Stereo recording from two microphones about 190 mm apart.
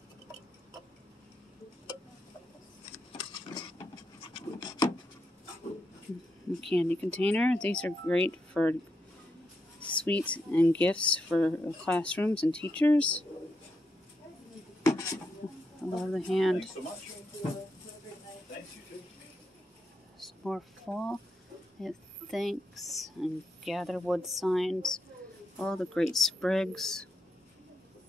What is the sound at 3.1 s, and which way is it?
Rub, 25° left (ahead or behind).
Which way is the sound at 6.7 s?
5° left (ahead or behind).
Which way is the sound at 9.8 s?
5° left (ahead or behind).